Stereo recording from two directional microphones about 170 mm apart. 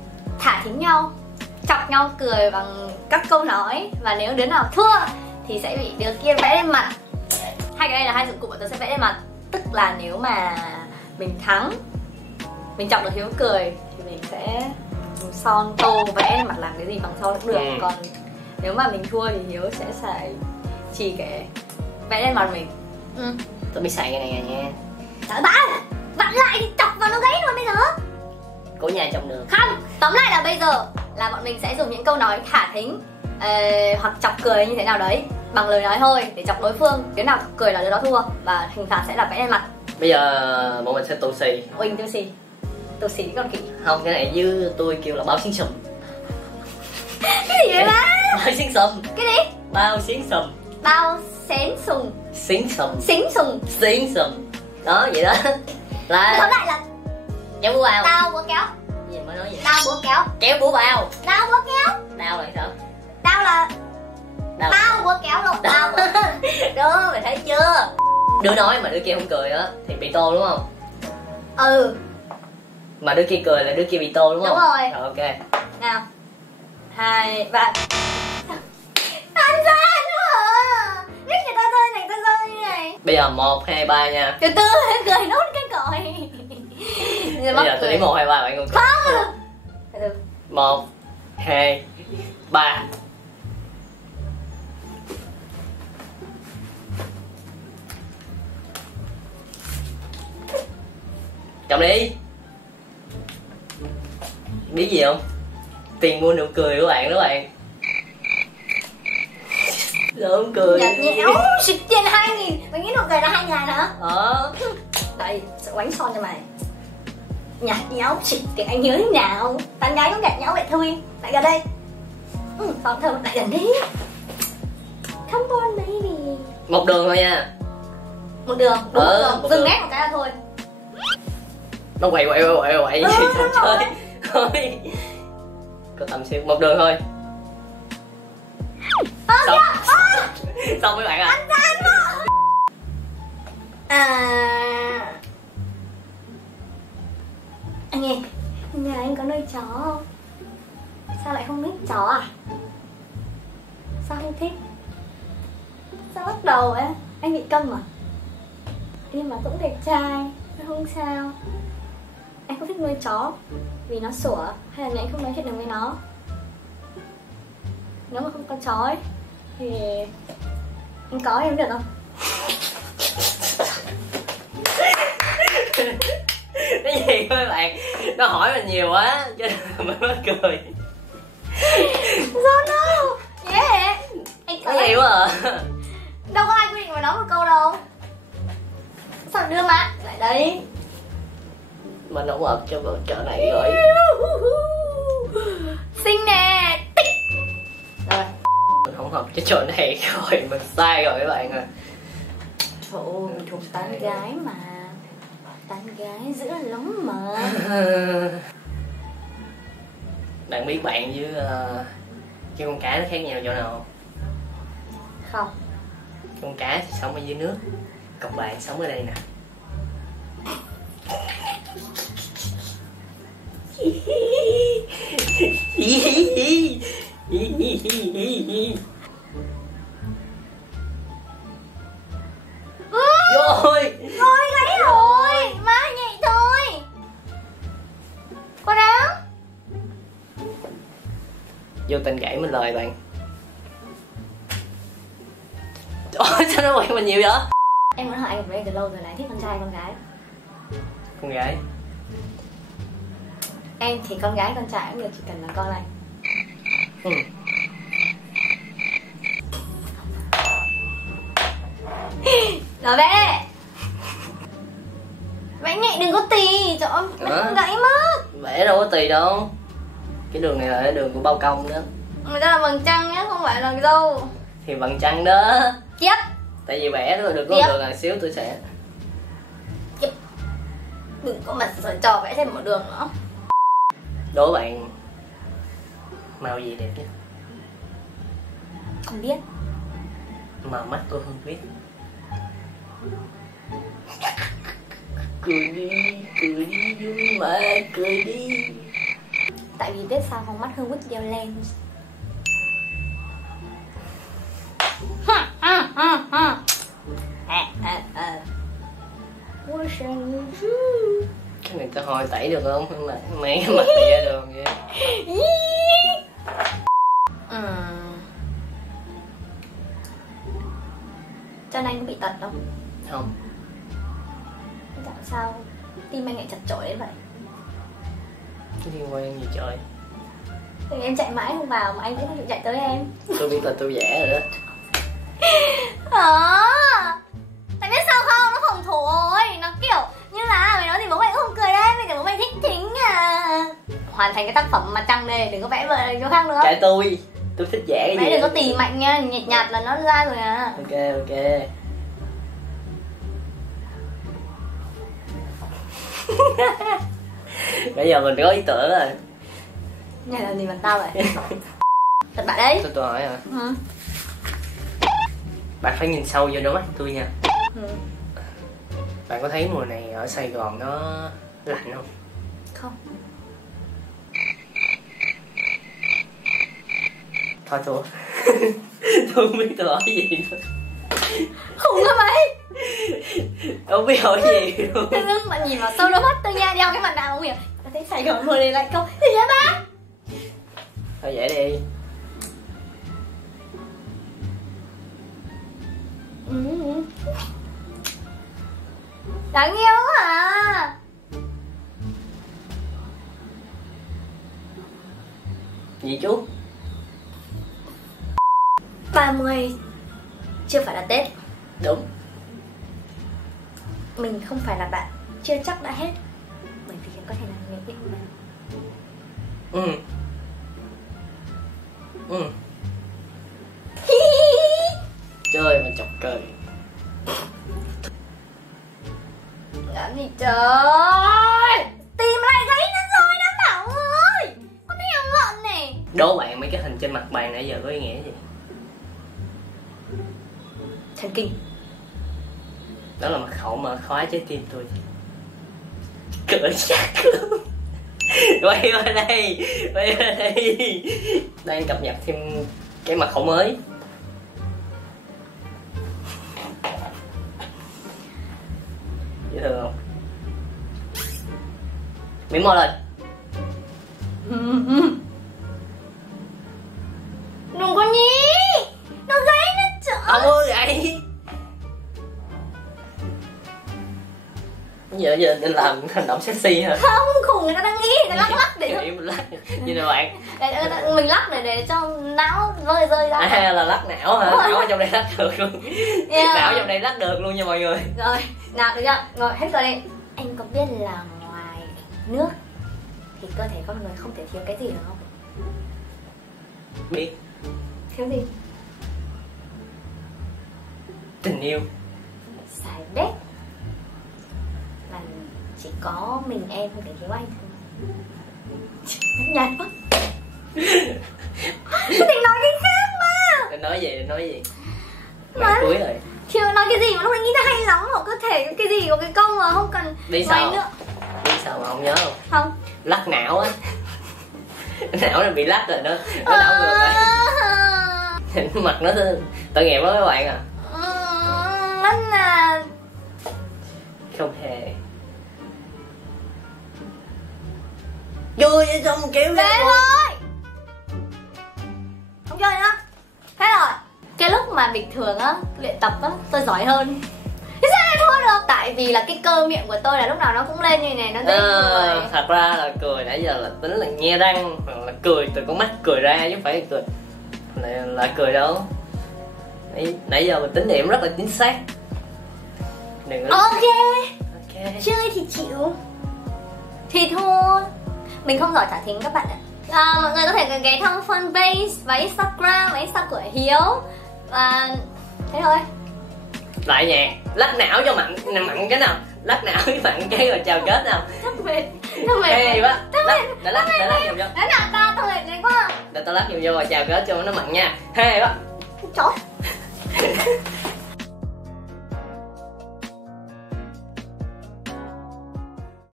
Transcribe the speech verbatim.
thả thính nhau, chọc nhau cười bằng các câu nói. Và nếu đứa nào thua thì sẽ bị đứa kia vẽ lên mặt. Hai cái này là hai dụng cụ bọn tớ sẽ vẽ lên mặt. Tức là nếu mà mình thắng, mình chọc được Hiếu cười thì mình sẽ dùng son tô vẽ lên mặt, làm cái gì bằng son cũng được. ừ. Còn nếu mà mình thua thì Hiếu sẽ xài chỉ cái vẽ lên mặt mình. ừ. Tôi biết xài cái này rồi nha. Trời ba, vặn lại thì chọc vào nó gãy rồi bây giờ. Của nhà chồng được. Không, tóm lại là bây giờ là bọn mình sẽ dùng những câu nói thả thính uh, hoặc chọc cười như thế nào đấy bằng lời nói thôi để chọc đối phương. Đứa nào cười là đứa đó thua và hình phạt sẽ là vẽ lên mặt. Bây giờ bọn mình sẽ tù xì. Oanh tù xì. Tù xì con khỉ. Không, cái này với tôi kêu là bao xiên sùm. Cái gì vậy ba? Bao xiên sùm. Cái gì? Bao xiên sùm. Bao xén sùng. Xín sùm. Xín sùng. Xín sùm. Đó, vậy đó. Là tóm lại là kéo búa vào. Đao búa kéo. Gì mới nói vậy? Đao búa kéo. Kéo búa vào. Đao búa kéo. Đao là sao? Đao là đao, đao búa kéo luôn. Đao. Đó, mày thấy chưa? Đứa nói mà đứa kia không cười á thì bị tô đúng không? Ừ. Mà đứa kia cười là đứa kia bị tô đúng không? Đúng rồi. Rồi ok. Nào. Hai, ba. Anh ra nữa à? Biết người ta rơi này, ta rơi như này. Bây giờ một, hai, ba nha. Từ từ, cười nốt cái còi. Bây giờ tôi đếm một, hai, ba bạn cùng cười. Không. Một, hai, ba. Cầm đi. Biết gì không? Tiền mua nụ cười của bạn đó bạn. Giờ không cười. Nhạt nhẽo, xịt trên hai nghìn. Mày nghĩ nụ cười là hai ngàn hả? Ờ. Đây, sẽ quánh son cho mày. Nhạt nhẽo, xịt thì anh nhớ thế nào? Tán gái cũng nhạt nhẽo vậy thôi. Lại gần đây. Ừ, son thơm, lại gần đi. Come on baby. Một đường thôi nha. Một đường, đúng ờ, một đường. Dừng nét một cái là thôi. Nó quậy quậy quậy quậy quậy gì ừ, chơi thôi. Có tầm xíu, một đường thôi. À, xong à. Xong mấy bạn à. Anh ra anh đó. À anh nghe, nhà anh có nuôi chó không? Sao lại không thích chó à? Sao không thích? Sao bắt đầu ấy? Anh bị câm à? Nhưng mà cũng đẹp trai, không sao. Anh không thích nuôi chó vì nó sủa hay là anh không nói chuyện được với nó? Nếu mà không có chó thì em có em được không? Cái gì các bạn, nó hỏi mình nhiều quá cho nên mình mới cười. Sao đâu? Yeah. Anh cái gì quá à? Đâu có ai quy định phải nói một câu đâu. Sao đưa má lại đây? Mình không hợp cho vợ chợ này rồi. Xinh nè. Rồi. Mình không hợp cho chỗ này rồi, mình sai rồi các bạn ơi. Trời ơi, mình thuộc tán gái mà. Tán gái dữ lắm mà. Bạn biết bạn với uh, cái con cá nó khác nhau chỗ nào không? Không. Con cá thì sống ở dưới nước, còn bạn sống ở đây nè. Rồi thôi lấy rồi, má vậy thôi. Có đáng. Vô tình gãy mình lời bạn. Ôi sao nó quen mình nhiều vậy? Em muốn hỏi anh với anh từ lâu rồi này, thích con trai con gái? Con gái. Em thì con gái con trai cũng được, chỉ cần là con anh. Ừ. Nói bé Vẽ nhạy đừng có tì, trời ơi, mày không gãy mất. Vẽ đâu có tì đâu. Cái đường này là cái đường của bao công đó. Người ta là vầng trăng nhá, không phải là dâu. Thì vầng trăng đó. Chết. Tại vì vẽ rồi được có một đường là xíu tôi sẽ. Chết. Đừng có mà trò vẽ thêm một đường nữa. Đố bạn màu gì đẹp nhất? Không biết. Màu mắt tôi không biết. Cười đi, cười đi vui mà cười đi. Tại vì biết sao không, mắt Hương Quýt đeo lens. Cái này tao hồi tẩy được không? Mà mẹ mặt mày ra đường vậy. À. Chân anh có bị tật không? Không. Tại sao tim anh lại chật chội đến vậy? Cái liên quan gì trời? Thì em chạy mãi không vào mà anh cũng không chịu chạy tới em. Tôi biết là tôi vẽ rồi đó. À, tại biết sao không? Nó phòng thủ rồi. Nó kiểu như là mày nói thì bố mày cũng không cười đấy. Mày tưởng bố mày thích chính à. Hoàn thành cái tác phẩm mặt trăng đây. Đừng có vẽ vợ chỗ khác nữa. Kệ tôi. Tôi thích vẽ cái gì. Mày đừng có tỉ mạnh nha. Nhạt nhạt là nó ra rồi à. Ok ok. Bây giờ mình có ý tưởng rồi. Này là gì bằng tao vậy? Thật bạn đấy. Tôi tôi hỏi hả? Ừ. Bạn phải nhìn sâu vô đôi mắt tôi nha. Ừ. Bạn có thấy mùa này ở Sài Gòn nó lạnh không? Không. Thôi thua. Tôi không biết tôi hỏi gì nữa. Khùng hả mày? Không biết hỏi gì luôn. Tự dưng bạn nhìn vào sâu đôi mắt tôi nha. Đeo cái mặt nào không hiểu. Bạn thấy Sài Gòn mùa này lạnh không? Thì vậy ba. Thôi vậy đi. Ừ. Đáng yêu hả? Gì chú? ba mươi chưa phải là Tết. Đúng. Mình không phải là bạn chưa chắc đã hết. Bởi vì có thể là người yêu mà. Ừ. Ừ. Chơi mà chọc cười. Làm gì trời? Tìm lại gáy nó rồi đám đảo ơi. Con heo lợn này. Đố bạn mấy cái hình trên mặt bàn nãy giờ có ý nghĩa gì? Thần kinh. Đó là mật khẩu mà khóa trái tim tôi. Cười chắc luôn. Quay qua đây. Quay qua đây. Đang cập nhật thêm cái mật khẩu mới. Dễ thương không? Miếng môi lên. Đừng có nhí. Nó gáy nó trời. Không ơi vậy. Giờ giờ nên làm hành động sexy hả? Không, khùng, người ta đang nghĩ người ta lắc lắc để cho... mình lắc như nào bạn? Để, mình lắc để để cho não rơi rơi ra. À là lắc não hả? Não ở trong đây lắc được luôn. Yeah. Não trong đây lắc được luôn nha mọi người. Rồi, nào được chưa? Rồi, hết rồi đi. Anh có biết là ngoài nước thì cơ thể con người không thể thiếu cái gì được không? Biết. Thiếu gì? Tình yêu. Sai bét. Là chỉ có mình em không thể thiếu anh thôi. Nhạt quá. Định nói cái khác mà. Định nói gì? Định nói gì? Mà cuối rồi. Chưa nói cái gì mà lúc nãy nghĩ ra hay lắm. Không có thể cái gì có cái câu mà không cần đi sao nữa. Đi sao mà không nhớ không? Không. Lắc não á. Não nó bị lắc rồi nó nó đảo ngược rồi. Mặt nó tội nghiệp quá các bạn à. Anh à. Không hề. Vui vậy xong kiểu thế thôi. Không chơi nữa. Thế rồi. Cái lúc mà bình thường á, luyện tập á, tôi giỏi hơn. Thế sao lại thua được? Tại vì là cái cơ miệng của tôi là lúc nào nó cũng lên như này, nó dễ à, cười. Thật ra là cười nãy giờ là tính là nhe răng, hoặc là cười từ con mắt cười ra chứ không phải là cười là, là cười đâu. Nãy, nãy giờ mình tính điểm rất là chính xác. Đừng có... Ok. Ok. Chơi thì chịu. Thì thua. Mình không giỏi thả thính các bạn ạ. À, mọi người có thể ghé thăm fanpage và Instagram và Insta của Hiếu. Và thế thôi. Lại nhạc, lắc não cho Mặn, Mặn cái nào, lắc não với Mặn cái rồi chào kết nào. Thắc mệt, thắc mệt. Ê quá, lắc, đã lắc, đã lắc nhiều vô. Đã lắc ta, tao mệt đấy quá. Để tao lắc nhiều vô và chào kết cho nó Mặn nha. Hê quá. Trời.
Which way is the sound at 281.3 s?
10° left (ahead or behind).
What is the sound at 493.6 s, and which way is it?
A woman's voice, 10° left (ahead or behind).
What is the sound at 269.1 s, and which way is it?
Speech, 15° right (ahead or behind).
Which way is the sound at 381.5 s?
10° left (ahead or behind).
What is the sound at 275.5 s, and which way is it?
Speech, 5° left (ahead or behind).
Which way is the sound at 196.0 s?
10° left (ahead or behind).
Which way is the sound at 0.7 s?
10° left (ahead or behind).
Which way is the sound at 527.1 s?
5° left (ahead or behind).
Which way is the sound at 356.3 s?
5° right (ahead or behind).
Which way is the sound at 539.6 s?
10° left (ahead or behind).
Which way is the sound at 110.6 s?
Centre (ahead or behind).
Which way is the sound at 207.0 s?
10° left (ahead or behind).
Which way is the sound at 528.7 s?
10° right (ahead or behind).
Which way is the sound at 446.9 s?
Centre (ahead or behind).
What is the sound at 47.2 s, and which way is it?
A woman's voice, 10° left (ahead or behind).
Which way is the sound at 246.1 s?
Centre (ahead or behind).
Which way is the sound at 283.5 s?
Centre (ahead or behind).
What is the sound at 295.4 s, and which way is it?
Frog, centre (ahead or behind).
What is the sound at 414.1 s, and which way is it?
A woman's voice, 10° left (ahead or behind).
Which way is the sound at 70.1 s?
Centre (ahead or behind).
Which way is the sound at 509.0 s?
10° left (ahead or behind).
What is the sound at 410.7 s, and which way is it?
A woman's voice, 5° left (ahead or behind).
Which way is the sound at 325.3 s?
10° left (ahead or behind).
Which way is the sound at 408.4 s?
5° left (ahead or behind).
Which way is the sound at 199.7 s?
5° right (ahead or behind).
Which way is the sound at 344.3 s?
10° left (ahead or behind).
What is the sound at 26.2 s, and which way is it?
Music, 5° left (ahead or behind).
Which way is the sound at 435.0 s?
10° left (ahead or behind).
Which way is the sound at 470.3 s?
15° right (ahead or behind).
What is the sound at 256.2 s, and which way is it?
Frog, centre (ahead or behind).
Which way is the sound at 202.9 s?
5° left (ahead or behind).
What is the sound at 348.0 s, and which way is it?
A woman's voice, 15° left (ahead or behind).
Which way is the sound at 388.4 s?
15° left (ahead or behind).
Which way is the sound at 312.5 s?
5° right (ahead or behind).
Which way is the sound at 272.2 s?
10° left (ahead or behind).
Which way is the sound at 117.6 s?
10° left (ahead or behind).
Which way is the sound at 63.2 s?
10° left (ahead or behind).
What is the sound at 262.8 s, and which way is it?
A woman's voice, 10° left (ahead or behind).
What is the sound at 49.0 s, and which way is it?
A woman's voice, 5° left (ahead or behind).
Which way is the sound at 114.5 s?
10° right (ahead or behind).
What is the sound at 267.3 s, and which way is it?
Speech, centre (ahead or behind).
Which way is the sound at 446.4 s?
15° right (ahead or behind).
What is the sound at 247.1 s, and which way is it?
Beep, centre (ahead or behind).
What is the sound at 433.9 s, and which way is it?
Dog, 5° left (ahead or behind).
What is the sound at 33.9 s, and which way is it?
A woman's voice, 10° left (ahead or behind).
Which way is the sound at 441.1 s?
10° left (ahead or behind).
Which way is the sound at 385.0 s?
15° left (ahead or behind).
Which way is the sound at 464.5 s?
10° left (ahead or behind).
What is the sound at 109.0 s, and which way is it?
Croak, centre (ahead or behind).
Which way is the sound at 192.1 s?
10° right (ahead or behind).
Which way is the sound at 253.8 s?
10° left (ahead or behind).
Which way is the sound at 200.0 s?
20° right (ahead or behind).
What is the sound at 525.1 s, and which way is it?
Speech, 10° right (ahead or behind).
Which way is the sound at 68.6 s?
Centre (ahead or behind).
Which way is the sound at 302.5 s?
Centre (ahead or behind).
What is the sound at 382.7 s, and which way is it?
Laughter, centre (ahead or behind).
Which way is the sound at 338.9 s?
15° right (ahead or behind).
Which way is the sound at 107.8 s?
Centre (ahead or behind).